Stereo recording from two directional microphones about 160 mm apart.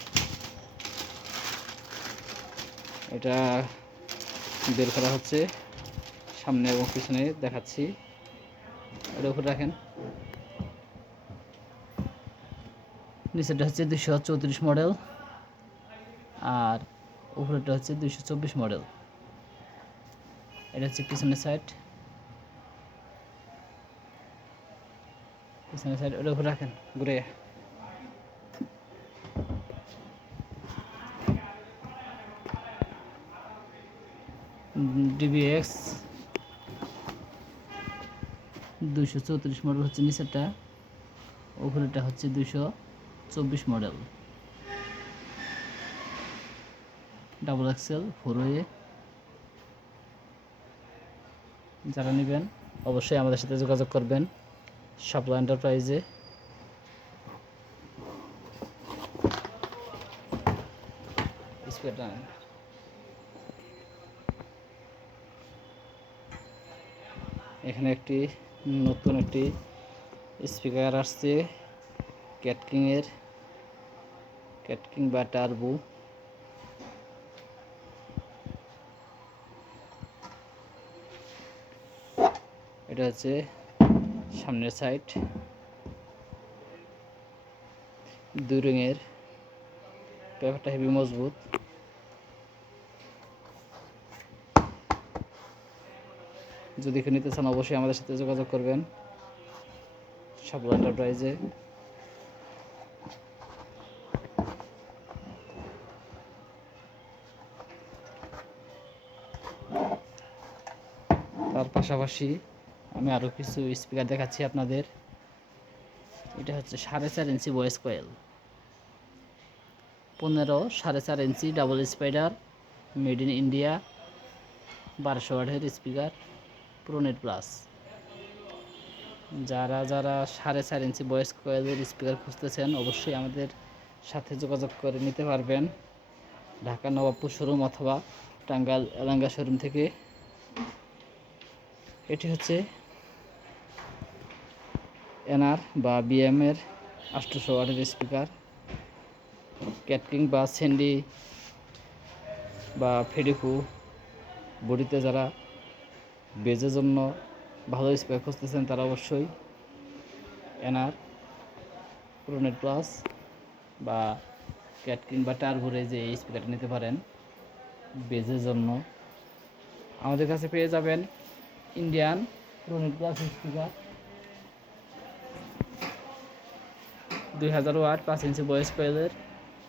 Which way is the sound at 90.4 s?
5° right (ahead or behind).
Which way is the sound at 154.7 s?
5° right (ahead or behind).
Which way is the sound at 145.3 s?
10° right (ahead or behind).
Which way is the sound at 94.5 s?
Centre (ahead or behind).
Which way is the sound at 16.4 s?
5° right (ahead or behind).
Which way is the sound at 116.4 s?
5° right (ahead or behind).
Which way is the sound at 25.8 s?
5° right (ahead or behind).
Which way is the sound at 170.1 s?
10° left (ahead or behind).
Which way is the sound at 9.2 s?
Centre (ahead or behind).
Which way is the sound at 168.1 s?
20° left (ahead or behind).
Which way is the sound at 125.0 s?
10° right (ahead or behind).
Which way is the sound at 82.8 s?
5° right (ahead or behind).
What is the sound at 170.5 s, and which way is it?
Speech, centre (ahead or behind).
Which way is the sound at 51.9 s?
10° right (ahead or behind).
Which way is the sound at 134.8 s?
10° right (ahead or behind).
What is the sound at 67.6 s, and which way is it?
Speech, 5° right (ahead or behind).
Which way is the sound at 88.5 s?
10° right (ahead or behind).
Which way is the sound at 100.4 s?
10° right (ahead or behind).